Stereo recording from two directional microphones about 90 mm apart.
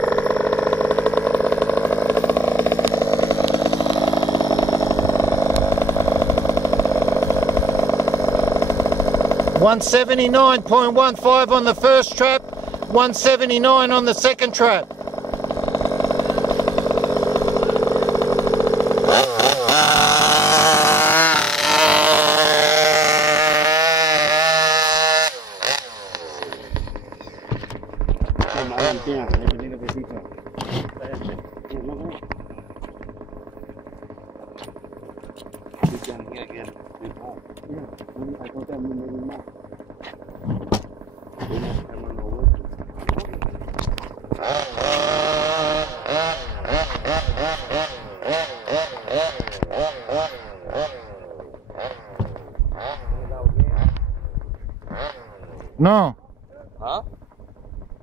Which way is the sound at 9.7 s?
15° right (ahead or behind).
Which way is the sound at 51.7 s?
45° right (ahead or behind).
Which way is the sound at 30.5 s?
5° left (ahead or behind).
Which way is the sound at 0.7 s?
15° left (ahead or behind).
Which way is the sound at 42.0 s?
40° right (ahead or behind).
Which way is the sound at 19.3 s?
35° left (ahead or behind).